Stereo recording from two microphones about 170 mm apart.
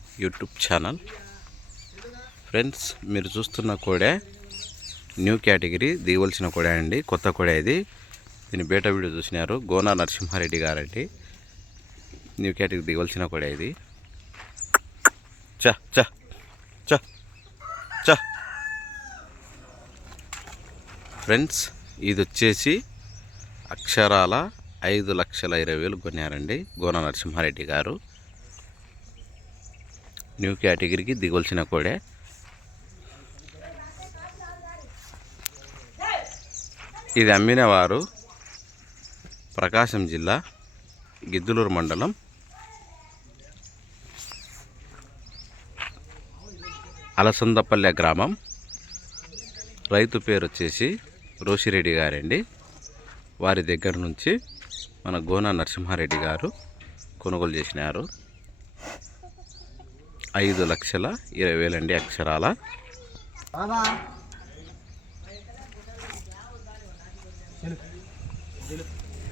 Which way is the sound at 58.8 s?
5° left (ahead or behind).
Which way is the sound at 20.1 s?
Centre (ahead or behind).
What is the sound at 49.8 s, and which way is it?
Speech, 10° right (ahead or behind).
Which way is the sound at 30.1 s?
5° right (ahead or behind).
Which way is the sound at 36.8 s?
10° right (ahead or behind).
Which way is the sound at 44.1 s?
20° right (ahead or behind).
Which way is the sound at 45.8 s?
10° left (ahead or behind).